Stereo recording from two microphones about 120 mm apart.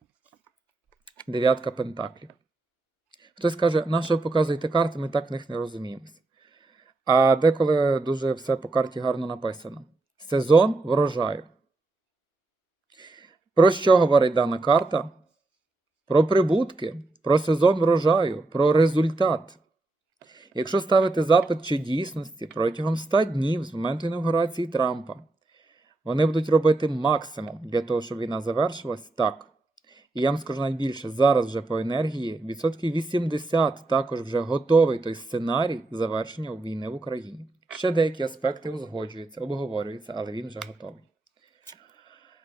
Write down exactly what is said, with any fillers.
Дев'ятка пентаклів. Хтось каже, на що ви показуєте карти, ми так в них не розуміємося. А деколи дуже все по карті гарно написано. Сезон врожаю. Про що говорить дана карта? Про прибутки, про сезон врожаю, про результат. Якщо ставити запит чи дійсності протягом ста днів з моменту інавгурації Трампа, вони будуть робити максимум для того, щоб війна завершилась, так. І я вам скажу навіть більше, зараз вже по енергії відсотків вісімдесят також вже готовий той сценарій завершення війни в Україні. Ще деякі аспекти узгоджуються, обговорюються, але він вже готовий.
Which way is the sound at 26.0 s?
40° left (ahead or behind).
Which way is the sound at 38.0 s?
40° left (ahead or behind).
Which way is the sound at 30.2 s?
35° left (ahead or behind).